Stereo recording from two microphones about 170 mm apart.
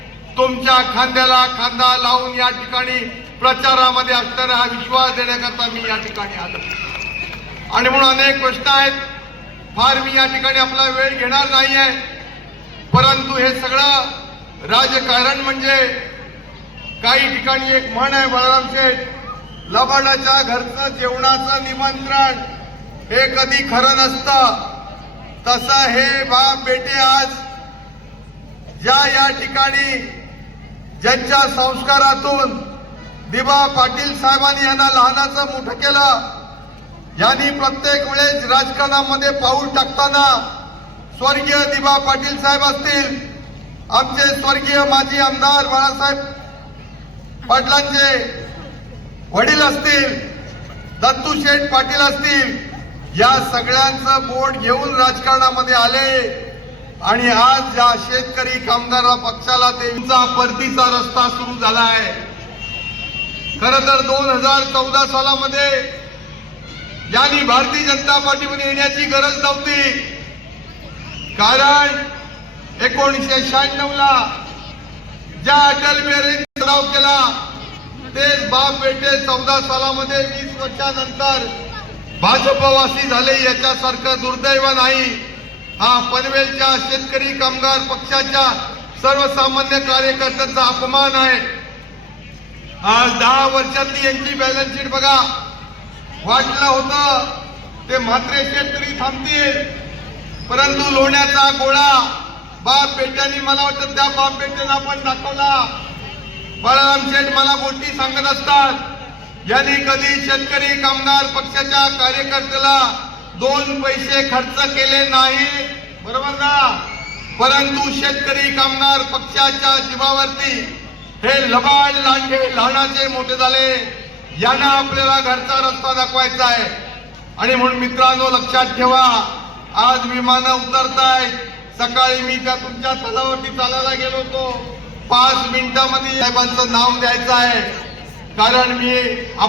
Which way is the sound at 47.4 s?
20° left (ahead or behind).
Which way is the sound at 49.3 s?
20° left (ahead or behind).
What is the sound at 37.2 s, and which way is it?
A man's voice, 20° left (ahead or behind).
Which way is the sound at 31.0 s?
15° left (ahead or behind).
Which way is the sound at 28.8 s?
15° left (ahead or behind).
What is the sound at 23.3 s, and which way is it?
A man's voice, 15° left (ahead or behind).